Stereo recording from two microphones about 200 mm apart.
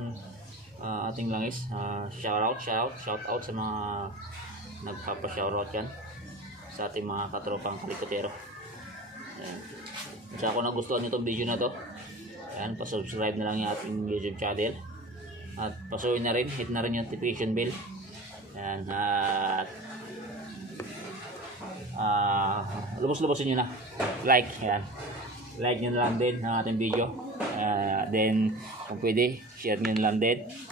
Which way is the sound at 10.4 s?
40° right (ahead or behind).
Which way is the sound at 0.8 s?
40° right (ahead or behind).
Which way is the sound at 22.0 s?
40° right (ahead or behind).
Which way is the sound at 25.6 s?
35° right (ahead or behind).